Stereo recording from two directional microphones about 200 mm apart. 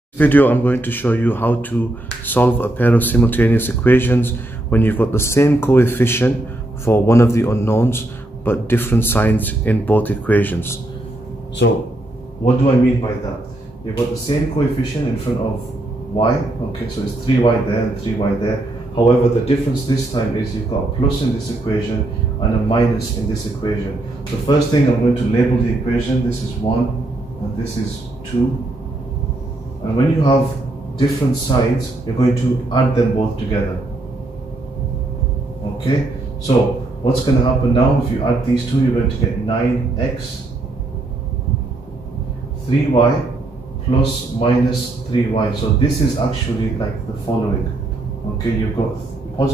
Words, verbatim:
Video I'm going to show you how to solve a pair of simultaneous equations when you've got the same coefficient for one of the unknowns but different signs in both equations. So what do I mean by that? You've got the same coefficient in front of y, okay, so it's three y there and three y there. However, the difference this time is you've got a plus in this equation and a minus in this equation. The first thing, I'm going to label the equation. This is one and this is two. And when you have different sides, you're going to add them both together. Okay, so what's going to happen now? If you add these two, you're going to get nine x, three y plus minus three y. So this is actually like the following. Okay, you've got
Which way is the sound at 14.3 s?
20° left (ahead or behind).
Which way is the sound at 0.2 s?
10° left (ahead or behind).